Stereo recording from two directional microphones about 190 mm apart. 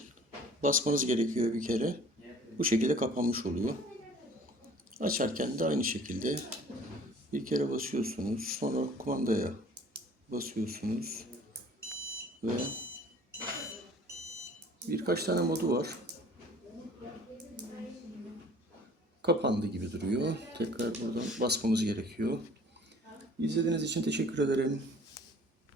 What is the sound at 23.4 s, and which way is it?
Speech, 65° right (ahead or behind).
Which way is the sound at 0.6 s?
45° right (ahead or behind).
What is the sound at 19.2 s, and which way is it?
Speech, 60° right (ahead or behind).